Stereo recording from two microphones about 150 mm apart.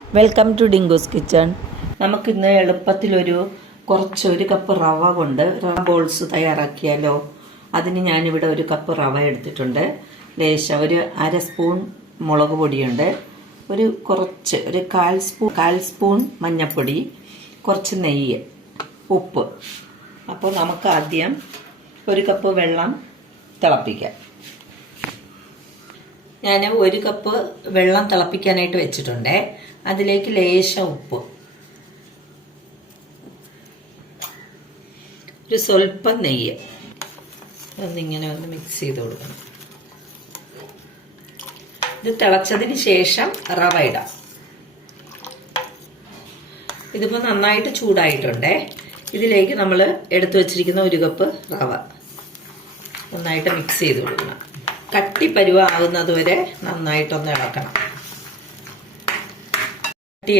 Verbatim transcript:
Welcome to ഡിങ്കോസ് kitchen. നമുക്കിന്ന് എളുപ്പത്തിലൊരു കുറച്ച് ഒരു കപ്പ് റവ കൊണ്ട് റവ ബോൾസ് തയ്യാറാക്കിയാലോ. അതിന് ഞാനിവിടെ ഒരു കപ്പ് റവ എടുത്തിട്ടുണ്ട്. ലേശം ഒരു അര സ്പൂൺ മുളക് പൊടിയുണ്ട്, ഒരു കുറച്ച് ഒരു കാൽ സ്പൂൺ കാൽ സ്പൂൺ മഞ്ഞൾപ്പൊടി, കുറച്ച് നെയ്യ്, ഉപ്പ്. അപ്പോൾ നമുക്ക് ആദ്യം ഒരു കപ്പ് വെള്ളം തിളപ്പിക്കാം. ഞാൻ ഒരു കപ്പ് വെള്ളം തിളപ്പിക്കാനായിട്ട് വെച്ചിട്ടുണ്ട്. അതിലേക്ക് ലേശം ഉപ്പ്, ഒരു സ്വല്പം നെയ്യ്, ഒന്നിങ്ങനെ ഒന്ന് മിക്സ് ചെയ്ത് കൊടുക്കണം. ഇത് തിളച്ചതിന് ശേഷം റവ ഇടാം. ഇതിപ്പോൾ നന്നായിട്ട് ചൂടായിട്ടുണ്ടേ. ഇതിലേക്ക് നമ്മൾ എടുത്തു വച്ചിരിക്കുന്ന ഒരു കപ്പ് റവ നന്നായിട്ട് മിക്സ് ചെയ്ത് കൊടുക്കണം. കട്ടി പരുവ ആകുന്നത് വരെ നന്നായിട്ടൊന്ന് ഇളക്കണം.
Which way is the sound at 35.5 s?
65° left (ahead or behind).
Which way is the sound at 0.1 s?
45° right (ahead or behind).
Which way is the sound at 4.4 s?
40° right (ahead or behind).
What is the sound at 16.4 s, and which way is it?
Speech, 35° right (ahead or behind).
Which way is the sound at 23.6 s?
45° right (ahead or behind).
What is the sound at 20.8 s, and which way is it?
Speech, 50° right (ahead or behind).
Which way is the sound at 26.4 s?
90° left.